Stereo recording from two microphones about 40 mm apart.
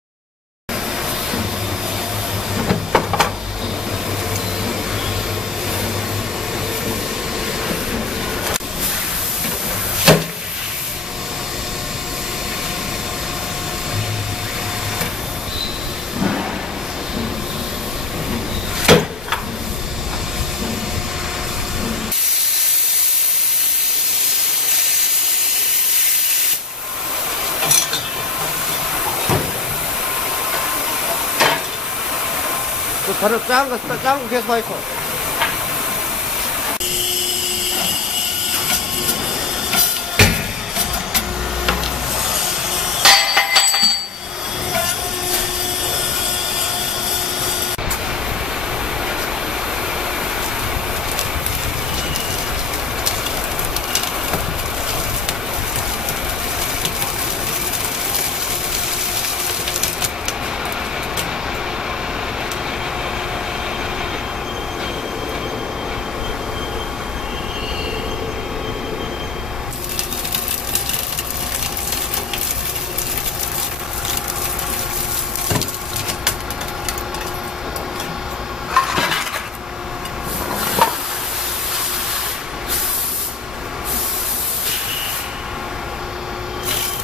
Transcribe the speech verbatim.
다른 작은 거, 작은 거 계속 와 있어.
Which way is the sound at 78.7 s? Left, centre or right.
Centre.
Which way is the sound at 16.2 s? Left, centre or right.
Centre.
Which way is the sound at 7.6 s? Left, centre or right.
Centre.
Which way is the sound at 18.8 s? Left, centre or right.
Centre.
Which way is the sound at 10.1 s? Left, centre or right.
Centre.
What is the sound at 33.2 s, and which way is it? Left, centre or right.
Speech, centre.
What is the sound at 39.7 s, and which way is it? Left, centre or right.
Music, centre.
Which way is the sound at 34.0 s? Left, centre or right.
Centre.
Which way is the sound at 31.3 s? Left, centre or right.
Centre.